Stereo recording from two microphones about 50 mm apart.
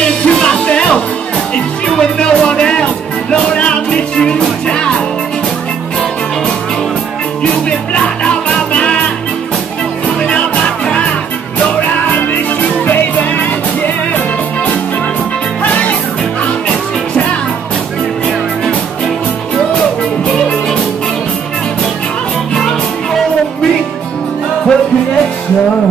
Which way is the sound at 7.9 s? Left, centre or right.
Left.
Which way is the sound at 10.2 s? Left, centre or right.
Left.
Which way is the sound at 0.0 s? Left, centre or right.
Centre.